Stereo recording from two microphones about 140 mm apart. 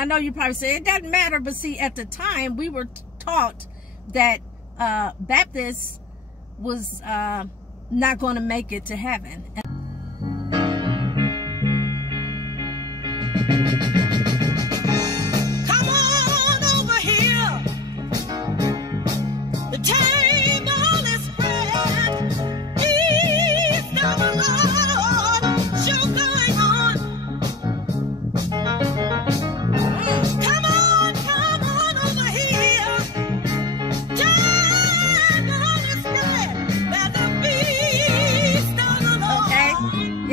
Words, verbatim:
I know you probably say it doesn't matter, but see, at the time we were taught that uh, Baptist was uh, not going to make it to heaven. Come on over here. The table is spread. Feast of the Lord, show going on. Come on, come on over here. Table is spread. Where the feast of the Lord. Okay.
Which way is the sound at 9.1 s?
10° right (ahead or behind).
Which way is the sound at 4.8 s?
10° right (ahead or behind).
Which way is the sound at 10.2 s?
30° right (ahead or behind).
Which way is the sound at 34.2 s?
30° right (ahead or behind).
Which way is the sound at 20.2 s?
30° right (ahead or behind).